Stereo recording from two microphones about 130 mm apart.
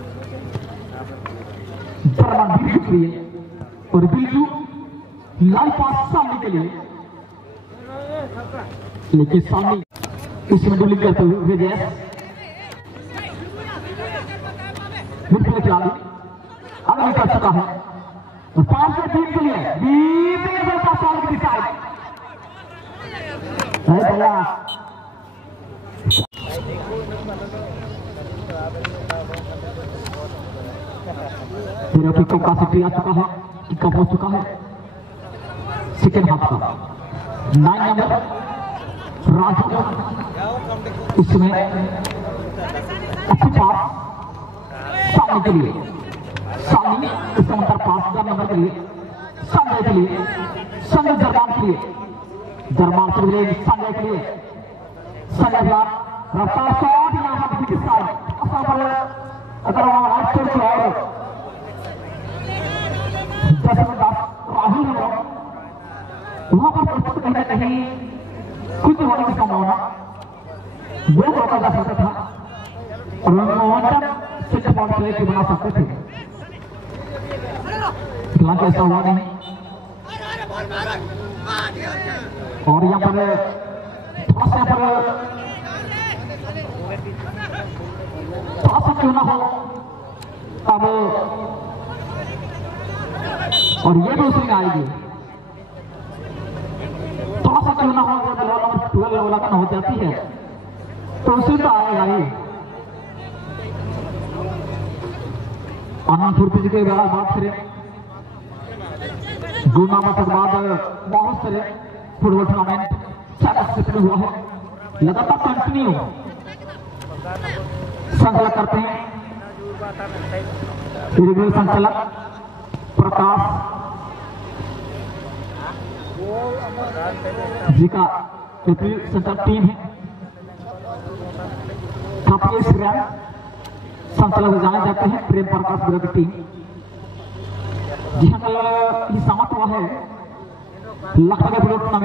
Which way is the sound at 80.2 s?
5° right (ahead or behind).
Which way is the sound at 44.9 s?
35° right (ahead or behind).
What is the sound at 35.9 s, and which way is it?
A man's voice, 35° right (ahead or behind).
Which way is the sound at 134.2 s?
35° right (ahead or behind).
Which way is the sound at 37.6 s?
35° right (ahead or behind).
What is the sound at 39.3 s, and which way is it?
Speech, 35° right (ahead or behind).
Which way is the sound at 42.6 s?
20° right (ahead or behind).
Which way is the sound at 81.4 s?
5° right (ahead or behind).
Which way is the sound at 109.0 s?
25° right (ahead or behind).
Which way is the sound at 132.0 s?
35° right (ahead or behind).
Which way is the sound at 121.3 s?
25° right (ahead or behind).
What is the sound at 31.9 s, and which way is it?
A man's voice, 35° right (ahead or behind).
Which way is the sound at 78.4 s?
35° right (ahead or behind).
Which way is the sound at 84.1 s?
30° right (ahead or behind).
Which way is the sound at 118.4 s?
30° right (ahead or behind).